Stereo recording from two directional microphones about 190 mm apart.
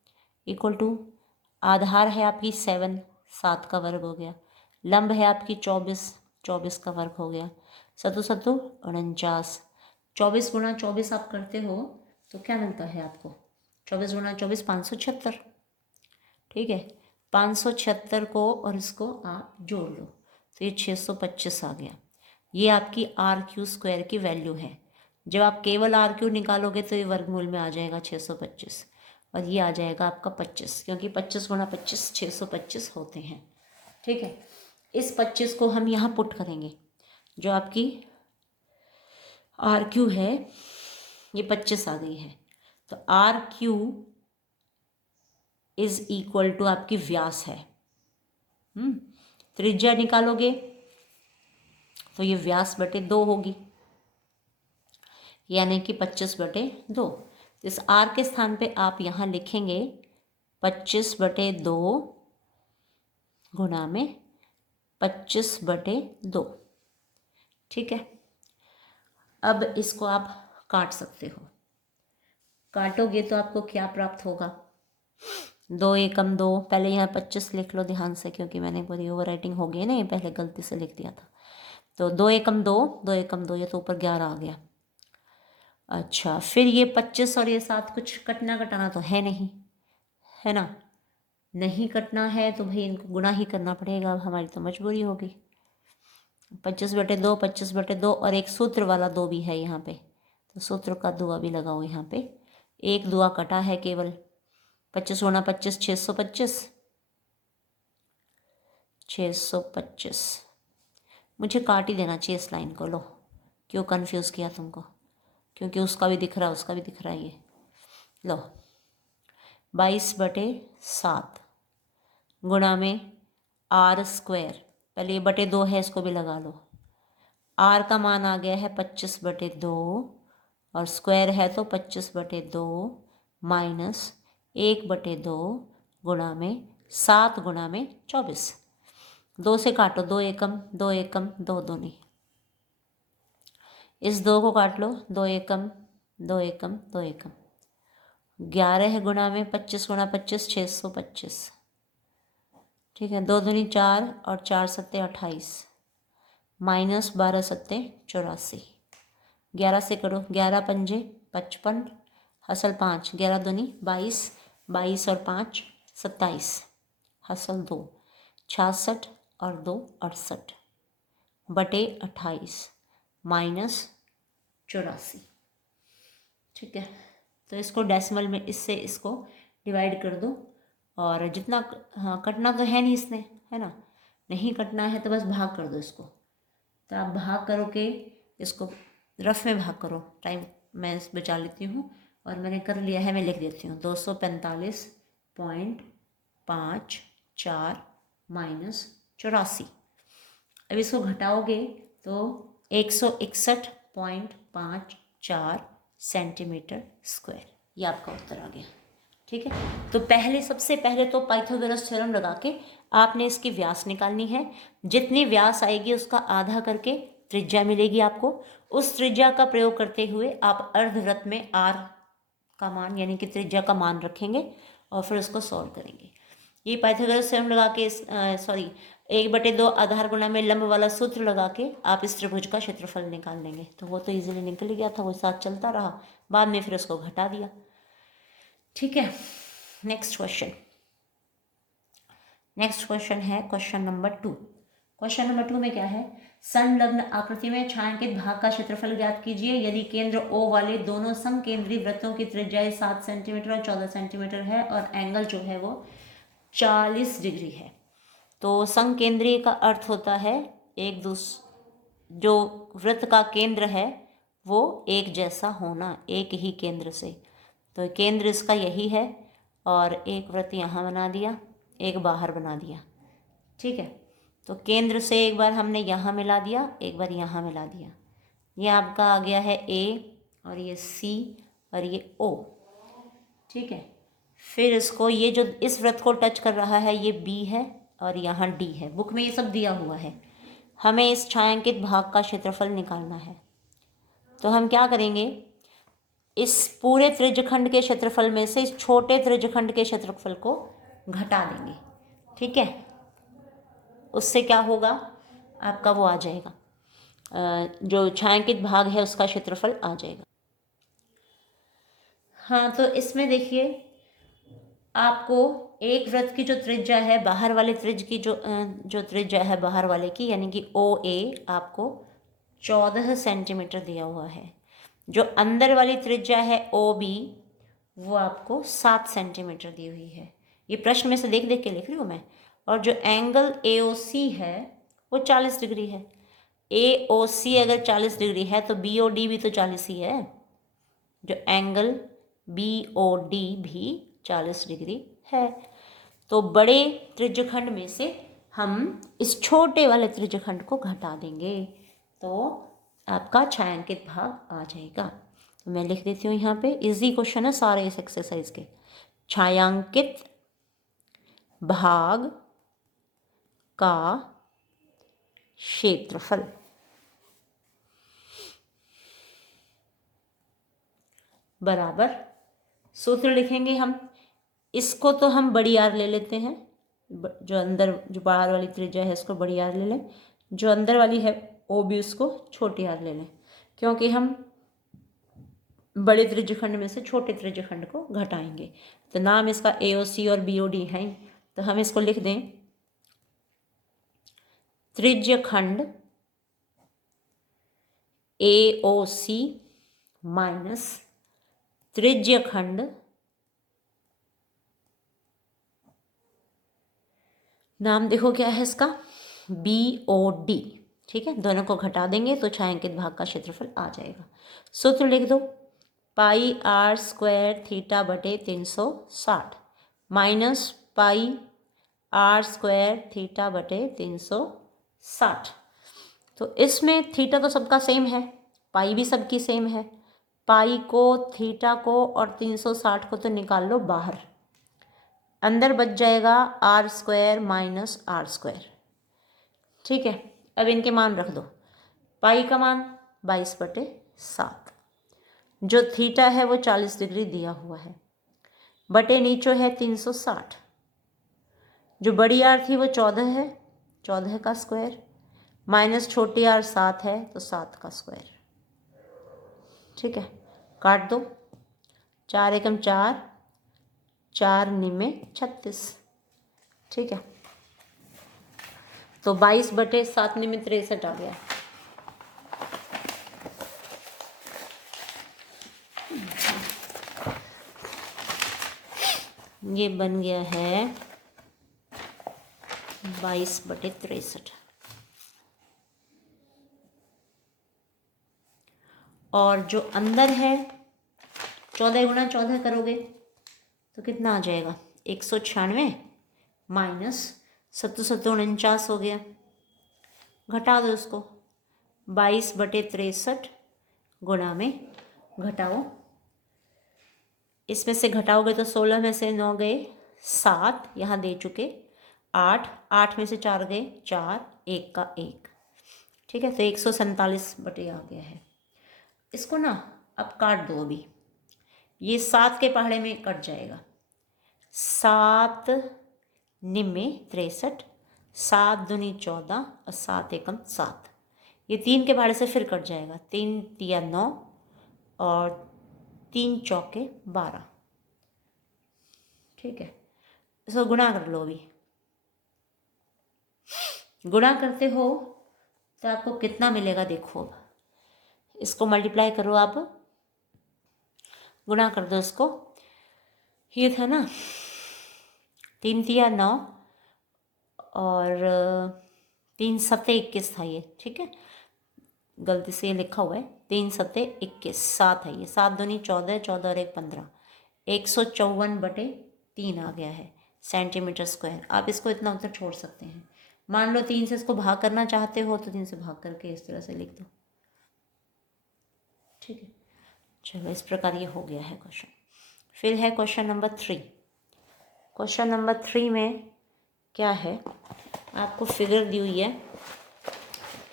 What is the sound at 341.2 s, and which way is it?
A woman's voice, 35° left (ahead or behind).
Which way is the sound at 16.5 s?
40° left (ahead or behind).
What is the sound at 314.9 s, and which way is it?
A woman's voice, 45° left (ahead or behind).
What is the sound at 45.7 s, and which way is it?
A woman's voice, 30° left (ahead or behind).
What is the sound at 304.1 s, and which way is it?
Speech, 40° left (ahead or behind).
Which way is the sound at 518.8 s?
40° left (ahead or behind).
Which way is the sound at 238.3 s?
45° left (ahead or behind).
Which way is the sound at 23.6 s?
40° left (ahead or behind).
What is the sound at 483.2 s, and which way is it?
A woman's voice, 35° left (ahead or behind).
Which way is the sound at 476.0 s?
35° left (ahead or behind).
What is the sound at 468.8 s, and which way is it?
A woman's voice, 15° left (ahead or behind).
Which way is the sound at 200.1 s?
45° left (ahead or behind).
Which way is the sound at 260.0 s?
35° left (ahead or behind).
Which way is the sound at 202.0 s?
50° left (ahead or behind).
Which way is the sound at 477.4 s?
15° left (ahead or behind).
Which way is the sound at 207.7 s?
25° left (ahead or behind).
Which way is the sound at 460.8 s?
20° left (ahead or behind).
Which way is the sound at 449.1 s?
20° left (ahead or behind).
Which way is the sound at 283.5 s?
55° left (ahead or behind).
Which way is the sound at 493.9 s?
40° left (ahead or behind).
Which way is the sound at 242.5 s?
35° left (ahead or behind).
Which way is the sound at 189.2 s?
45° left (ahead or behind).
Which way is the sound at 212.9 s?
30° left (ahead or behind).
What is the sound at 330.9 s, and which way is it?
A woman's voice, 35° left (ahead or behind).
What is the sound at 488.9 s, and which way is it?
Speech, 40° left (ahead or behind).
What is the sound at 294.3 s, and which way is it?
Speech, 35° left (ahead or behind).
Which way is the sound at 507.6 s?
35° left (ahead or behind).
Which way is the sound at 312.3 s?
40° left (ahead or behind).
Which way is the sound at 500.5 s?
35° left (ahead or behind).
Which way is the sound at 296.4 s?
25° left (ahead or behind).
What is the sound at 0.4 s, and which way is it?
A woman's voice, 30° left (ahead or behind).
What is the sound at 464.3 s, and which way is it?
A woman's voice, 20° left (ahead or behind).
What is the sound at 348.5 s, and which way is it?
A woman's voice, 15° left (ahead or behind).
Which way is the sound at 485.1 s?
35° left (ahead or behind).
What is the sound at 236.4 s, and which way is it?
Speech, 35° left (ahead or behind).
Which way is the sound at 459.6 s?
20° left (ahead or behind).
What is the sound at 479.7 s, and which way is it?
A woman's voice, 30° left (ahead or behind).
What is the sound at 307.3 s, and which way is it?
A woman's voice, 25° left (ahead or behind).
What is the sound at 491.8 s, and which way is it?
Speech, 40° left (ahead or behind).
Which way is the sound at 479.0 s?
40° left (ahead or behind).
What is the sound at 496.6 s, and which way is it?
Speech, 40° left (ahead or behind).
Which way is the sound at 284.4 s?
45° left (ahead or behind).